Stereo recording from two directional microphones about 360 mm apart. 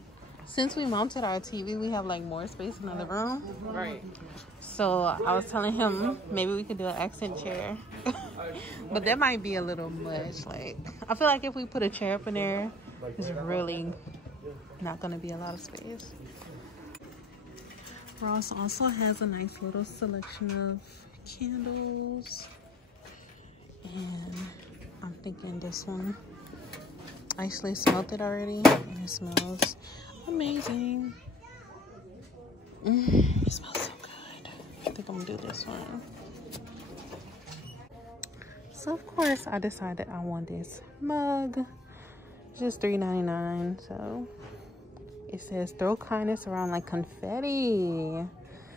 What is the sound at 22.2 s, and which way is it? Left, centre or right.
Speech, left.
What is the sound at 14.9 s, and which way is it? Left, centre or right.
A woman's voice, centre.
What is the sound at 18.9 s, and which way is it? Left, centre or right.
Speech, left.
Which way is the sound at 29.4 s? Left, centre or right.
Centre.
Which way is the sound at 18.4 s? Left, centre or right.
Left.